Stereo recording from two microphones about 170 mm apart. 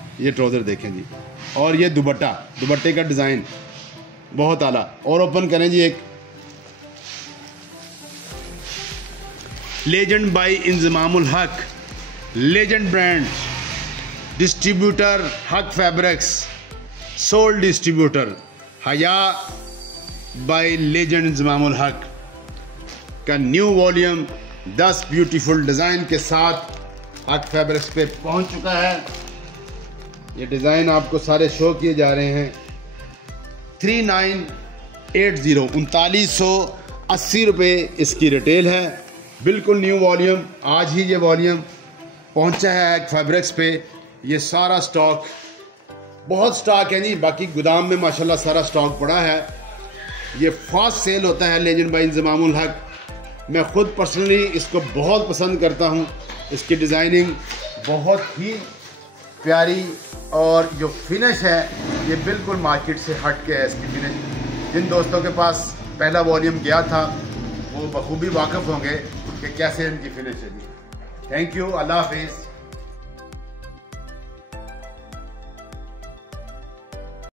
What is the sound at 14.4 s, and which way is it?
A man's voice, 45° right (ahead or behind).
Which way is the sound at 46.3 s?
45° right (ahead or behind).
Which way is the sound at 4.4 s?
50° right (ahead or behind).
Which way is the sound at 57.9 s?
60° right (ahead or behind).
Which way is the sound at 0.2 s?
50° right (ahead or behind).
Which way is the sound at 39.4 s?
45° right (ahead or behind).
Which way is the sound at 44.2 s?
75° right (ahead or behind).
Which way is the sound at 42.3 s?
70° right (ahead or behind).